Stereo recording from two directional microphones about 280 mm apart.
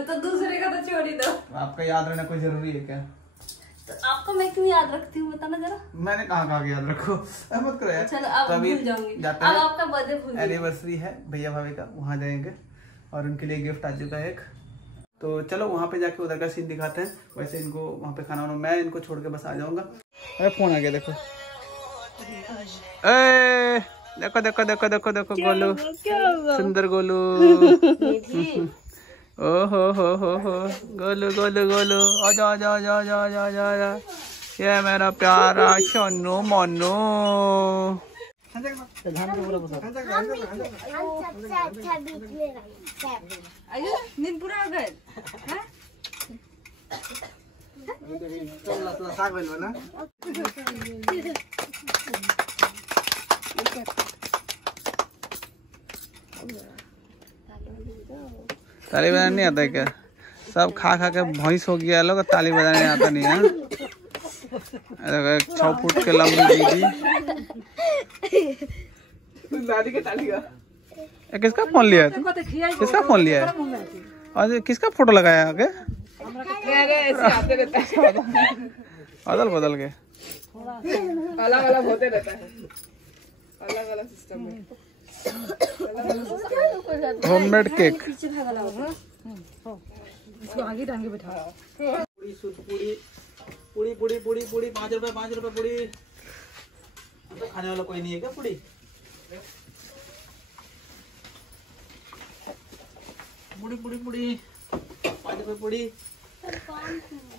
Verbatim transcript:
तो दूसरे का तो छोड़ ही दो। आपका याद रहना कोई जरूरी है क्या? तो आपको मैं क्यों याद रखती हूँ बताना जरा। मैंने कहाँ कहाँ याद रखो, मत करो यार। चलो अब भूल जाऊंगी, अब आपका बर्थडे भूल जाऊंगी। एनिवर्सरी है भैया भाभी का, वहाँ जाएंगे और उनके लिए गिफ्ट आ चुका है एक। तो चलो वहाँ पे जाके उधर का सीन दिखाते हैं। वैसे इनको वहाँ पे खाना वाना, मैं इनको छोड़ के बस आ जाऊंगा। अरे फोन आ गया देखो, ए देखो देखो देखो देखो देखो गोलू, सुंदर गोलू। ओ हो हो हो हो गोलू गोलू गोलू, आजा आजा आजा आजा आजा आजा आजा, ये मेरा प्यारा सोनू मोनू। नींद पूरा हो गया ना। ताली बजाने नहीं आता है क्या? सब खा खा के भैंस हो गया लोग, ताली बजाने आता नहीं है। छह फुट के लंबी दीदी, दादी के ताली का। किसका फोन लिया? किसका फोन लिया? और किसका फोटो लगाया आगे? बदल बदल के अलग अलग होते रहता है, अलग अलग सिस्टम में। होममेड केक इसको आगे टांग के बैठा। पूरी पूरी पूरी पूरी पूरी पूरी पाँच रुपए पाँच रुपए पूरी। तो खाने वाला कोई नहीं है क्या पूरी? पूरी पूरी पूरी पाँच रुपए पूरी।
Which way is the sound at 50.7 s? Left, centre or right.
Centre.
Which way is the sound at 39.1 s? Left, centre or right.
Left.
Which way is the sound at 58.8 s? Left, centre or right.
Centre.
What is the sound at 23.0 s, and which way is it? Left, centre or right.
Speech, centre.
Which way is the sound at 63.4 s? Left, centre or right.
Centre.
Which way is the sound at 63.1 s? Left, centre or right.
Centre.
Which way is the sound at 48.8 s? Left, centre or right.
Centre.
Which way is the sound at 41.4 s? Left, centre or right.
Centre.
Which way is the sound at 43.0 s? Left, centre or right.
Centre.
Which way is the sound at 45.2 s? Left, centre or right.
Centre.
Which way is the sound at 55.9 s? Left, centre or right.
Centre.